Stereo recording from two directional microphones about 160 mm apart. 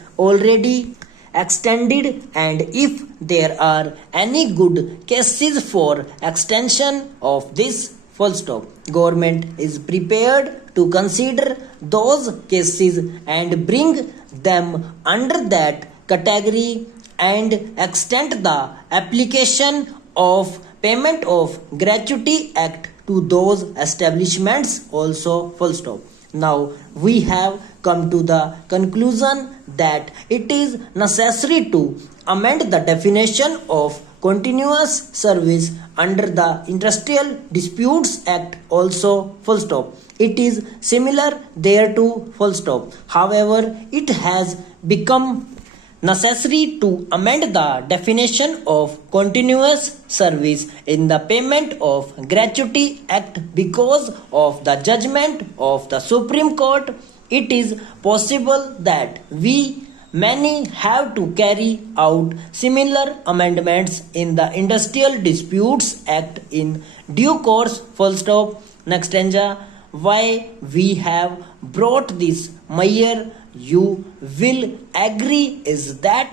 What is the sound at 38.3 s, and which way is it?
A woman's voice, 25° right (ahead or behind).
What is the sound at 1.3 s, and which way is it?
A woman's voice, 20° right (ahead or behind).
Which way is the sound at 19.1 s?
25° right (ahead or behind).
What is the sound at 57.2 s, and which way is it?
A woman's voice, 35° right (ahead or behind).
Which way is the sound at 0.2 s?
30° right (ahead or behind).